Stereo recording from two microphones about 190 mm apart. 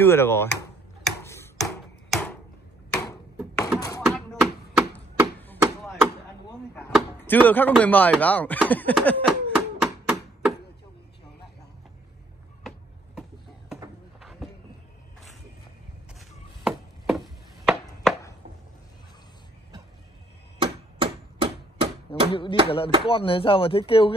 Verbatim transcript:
chưa được rồi. Chưa khác có người mời phải không? Nhữ đi cả lợn con này sao mà thấy kêu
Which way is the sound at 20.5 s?
25° right (ahead or behind).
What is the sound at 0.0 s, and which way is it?
Speech, 10° left (ahead or behind).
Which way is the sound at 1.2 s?
15° left (ahead or behind).